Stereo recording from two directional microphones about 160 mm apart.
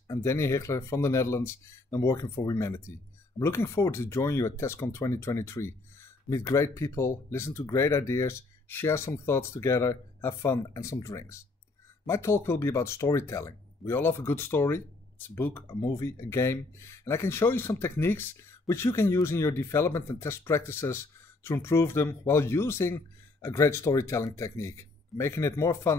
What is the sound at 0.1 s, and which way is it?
Speech, 15° left (ahead or behind).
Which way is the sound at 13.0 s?
15° left (ahead or behind).